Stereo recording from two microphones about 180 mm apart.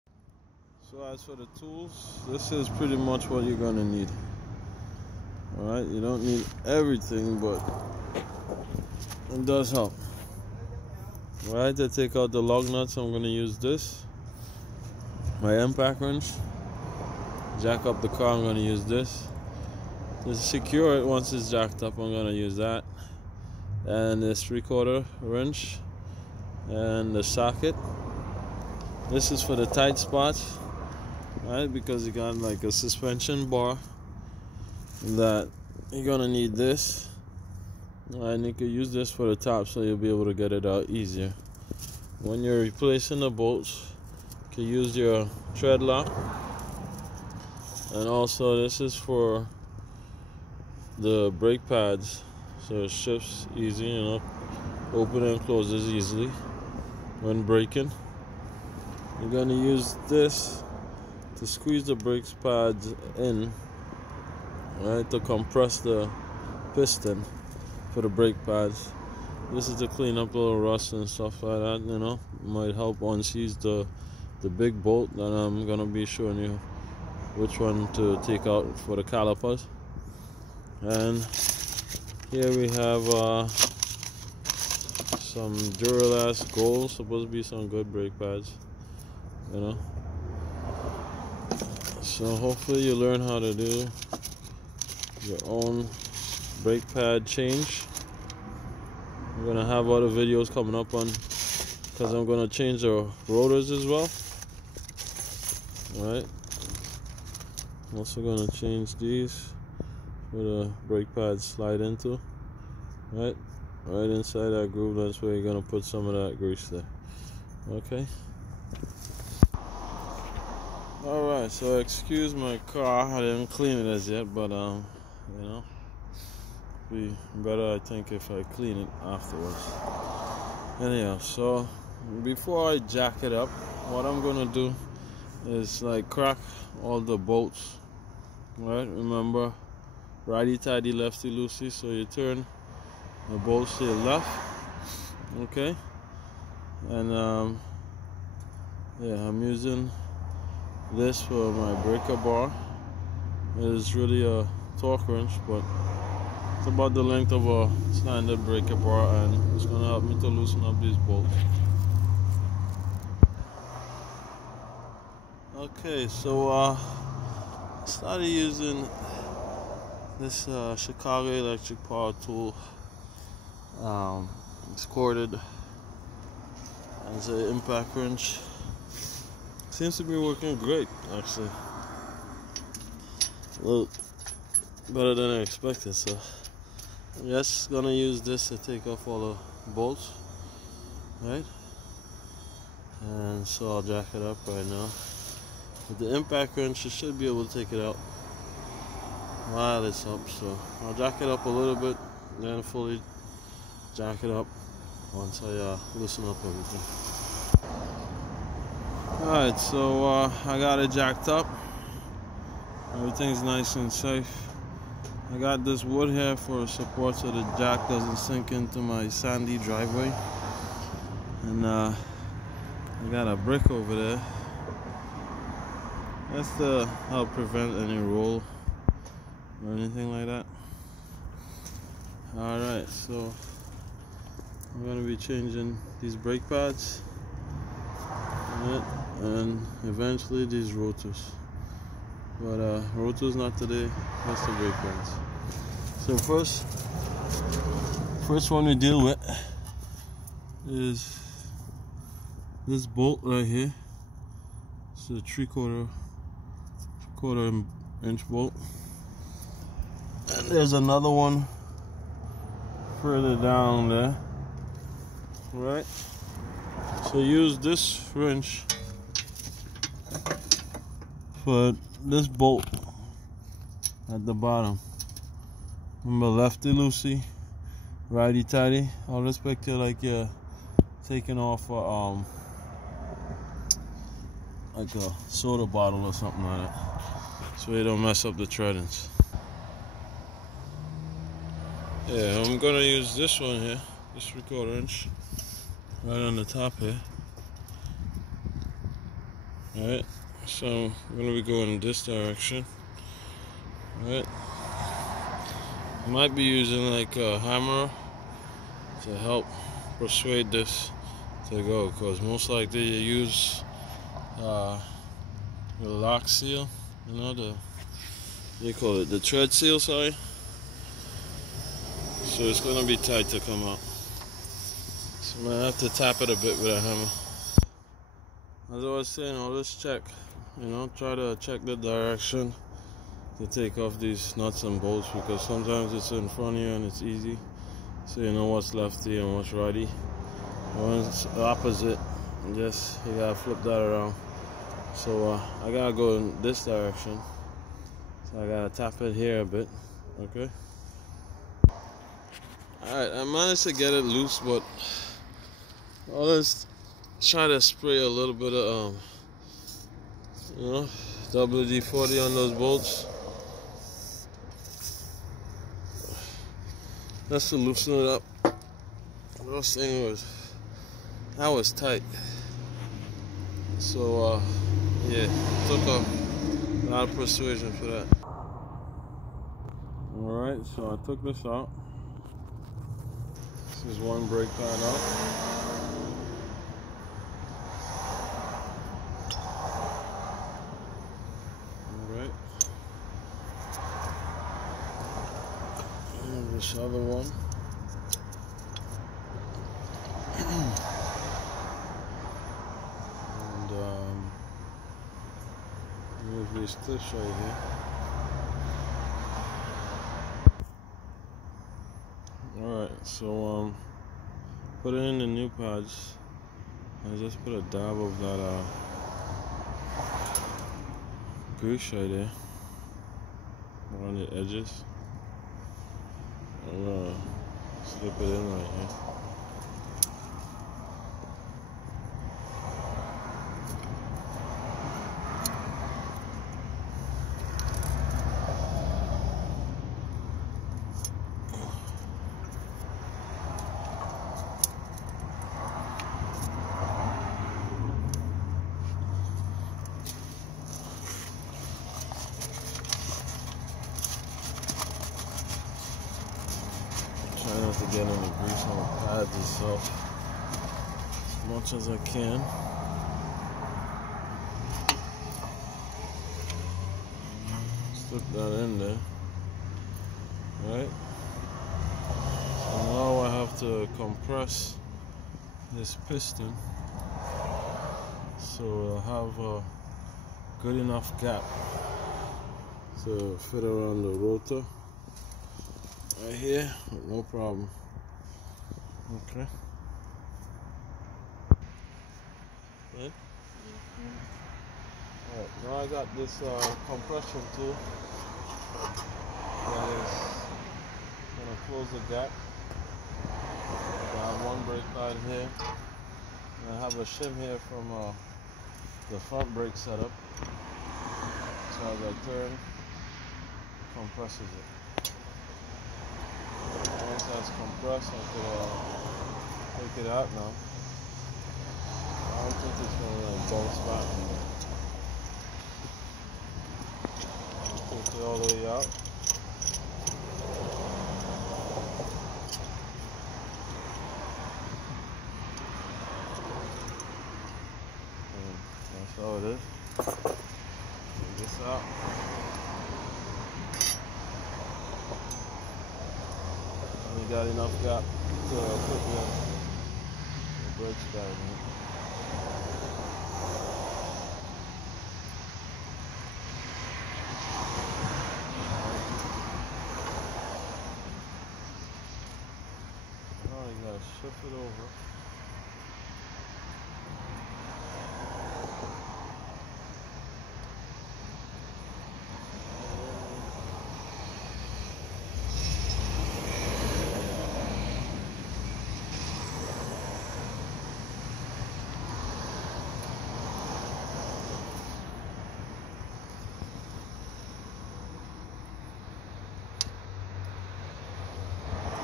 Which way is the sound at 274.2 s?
15° left (ahead or behind).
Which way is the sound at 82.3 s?
Centre (ahead or behind).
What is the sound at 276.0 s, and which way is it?
Speech, 15° left (ahead or behind).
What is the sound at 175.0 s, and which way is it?
Speech, 5° left (ahead or behind).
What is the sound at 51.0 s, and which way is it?
Speech, 5° left (ahead or behind).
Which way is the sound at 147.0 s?
10° left (ahead or behind).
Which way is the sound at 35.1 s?
10° left (ahead or behind).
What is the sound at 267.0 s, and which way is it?
Speech, centre (ahead or behind).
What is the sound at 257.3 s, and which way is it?
Speech, 10° left (ahead or behind).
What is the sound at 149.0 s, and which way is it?
Speech, 15° left (ahead or behind).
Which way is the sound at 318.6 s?
5° left (ahead or behind).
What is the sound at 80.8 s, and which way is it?
Speech, 5° right (ahead or behind).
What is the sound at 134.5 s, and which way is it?
Speech, centre (ahead or behind).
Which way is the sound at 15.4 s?
10° left (ahead or behind).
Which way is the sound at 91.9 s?
5° left (ahead or behind).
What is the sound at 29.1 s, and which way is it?
Speech, centre (ahead or behind).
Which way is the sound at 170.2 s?
5° left (ahead or behind).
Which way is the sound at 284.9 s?
30° left (ahead or behind).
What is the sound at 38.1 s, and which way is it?
Speech, 10° left (ahead or behind).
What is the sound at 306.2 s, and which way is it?
Speech, 5° left (ahead or behind).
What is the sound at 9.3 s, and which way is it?
Speech, 30° left (ahead or behind).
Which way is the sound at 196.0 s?
Centre (ahead or behind).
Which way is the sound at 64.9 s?
15° left (ahead or behind).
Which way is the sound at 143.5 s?
5° left (ahead or behind).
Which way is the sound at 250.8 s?
Centre (ahead or behind).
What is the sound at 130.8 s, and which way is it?
Speech, 10° left (ahead or behind).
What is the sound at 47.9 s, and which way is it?
Speech, 5° left (ahead or behind).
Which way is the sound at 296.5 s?
5° right (ahead or behind).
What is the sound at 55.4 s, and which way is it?
Speech, centre (ahead or behind).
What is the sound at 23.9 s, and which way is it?
Speech, 5° left (ahead or behind).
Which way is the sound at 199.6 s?
Centre (ahead or behind).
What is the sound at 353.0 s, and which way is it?
Speech, 5° left (ahead or behind).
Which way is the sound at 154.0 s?
10° left (ahead or behind).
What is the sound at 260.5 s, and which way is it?
Speech, 10° left (ahead or behind).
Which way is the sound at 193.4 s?
5° left (ahead or behind).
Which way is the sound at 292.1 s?
10° left (ahead or behind).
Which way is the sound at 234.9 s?
10° right (ahead or behind).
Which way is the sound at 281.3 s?
25° left (ahead or behind).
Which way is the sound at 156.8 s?
5° left (ahead or behind).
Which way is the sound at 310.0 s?
5° left (ahead or behind).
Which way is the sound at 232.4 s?
Centre (ahead or behind).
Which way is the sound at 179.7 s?
Centre (ahead or behind).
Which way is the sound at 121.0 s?
5° right (ahead or behind).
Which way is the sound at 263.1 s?
20° left (ahead or behind).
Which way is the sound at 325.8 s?
Centre (ahead or behind).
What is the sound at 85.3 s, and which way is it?
Speech, centre (ahead or behind).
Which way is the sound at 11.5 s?
15° left (ahead or behind).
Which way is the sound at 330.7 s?
5° left (ahead or behind).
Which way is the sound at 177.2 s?
Centre (ahead or behind).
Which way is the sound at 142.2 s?
Centre (ahead or behind).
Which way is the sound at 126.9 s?
5° left (ahead or behind).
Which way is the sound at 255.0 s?
5° left (ahead or behind).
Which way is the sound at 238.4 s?
10° right (ahead or behind).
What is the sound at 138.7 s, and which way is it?
Speech, centre (ahead or behind).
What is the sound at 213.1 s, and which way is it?
Speech, centre (ahead or behind).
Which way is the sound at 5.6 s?
10° left (ahead or behind).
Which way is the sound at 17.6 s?
5° left (ahead or behind).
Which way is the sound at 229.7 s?
Centre (ahead or behind).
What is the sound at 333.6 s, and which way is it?
Speech, 5° left (ahead or behind).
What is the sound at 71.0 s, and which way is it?
Speech, 5° left (ahead or behind).